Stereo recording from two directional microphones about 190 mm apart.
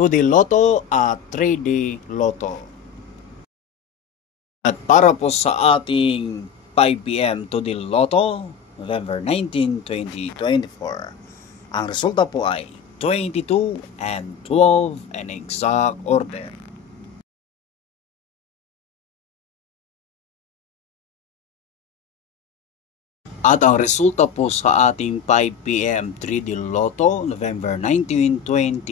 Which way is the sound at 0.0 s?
45° left (ahead or behind).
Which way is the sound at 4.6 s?
40° left (ahead or behind).